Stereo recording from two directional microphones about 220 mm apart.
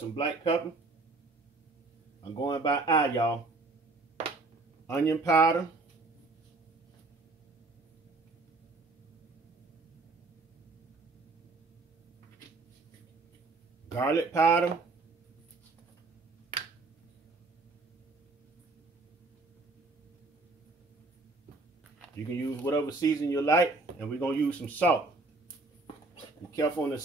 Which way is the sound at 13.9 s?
15° left (ahead or behind).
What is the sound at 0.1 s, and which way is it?
Speech, 25° left (ahead or behind).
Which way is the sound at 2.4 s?
20° left (ahead or behind).